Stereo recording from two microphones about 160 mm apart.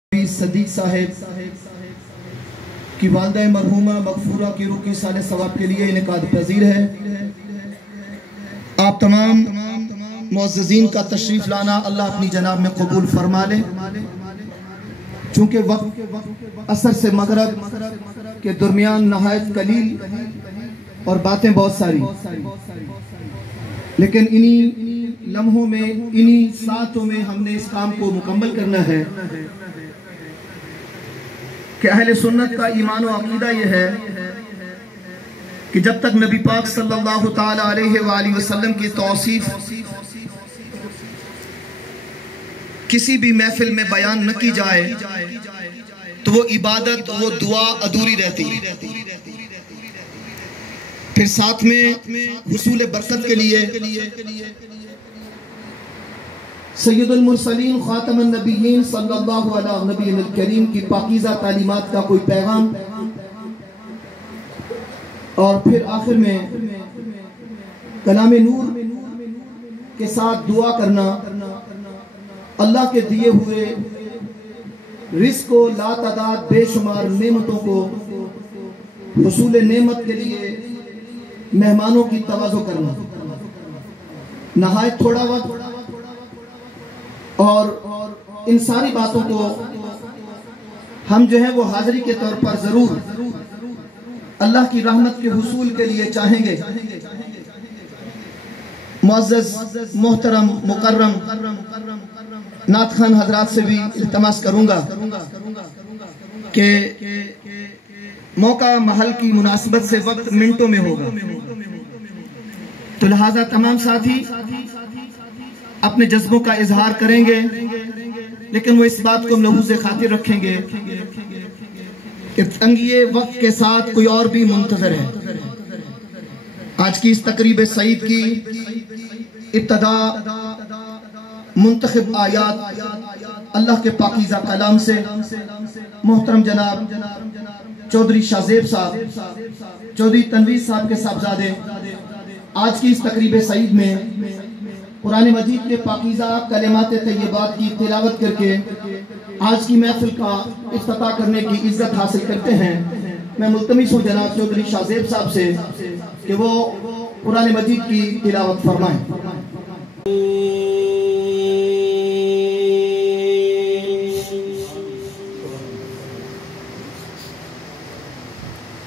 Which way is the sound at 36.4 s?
20° right (ahead or behind).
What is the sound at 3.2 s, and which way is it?
Speech, 90° right.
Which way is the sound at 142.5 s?
15° left (ahead or behind).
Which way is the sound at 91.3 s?
20° left (ahead or behind).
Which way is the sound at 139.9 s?
15° left (ahead or behind).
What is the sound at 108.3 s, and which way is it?
A man's voice, 40° left (ahead or behind).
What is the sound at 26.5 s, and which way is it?
A man's voice, 15° left (ahead or behind).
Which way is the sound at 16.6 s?
20° right (ahead or behind).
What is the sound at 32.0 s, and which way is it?
A man's voice, 10° right (ahead or behind).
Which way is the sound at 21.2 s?
5° left (ahead or behind).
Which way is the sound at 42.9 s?
30° right (ahead or behind).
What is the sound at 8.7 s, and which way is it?
Speech, 90° right.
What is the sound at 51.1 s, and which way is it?
Speech, 60° right (ahead or behind).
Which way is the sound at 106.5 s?
35° left (ahead or behind).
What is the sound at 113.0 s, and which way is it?
A man's voice, 60° left (ahead or behind).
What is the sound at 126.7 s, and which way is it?
A man's voice, 30° left (ahead or behind).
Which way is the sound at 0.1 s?
90° right.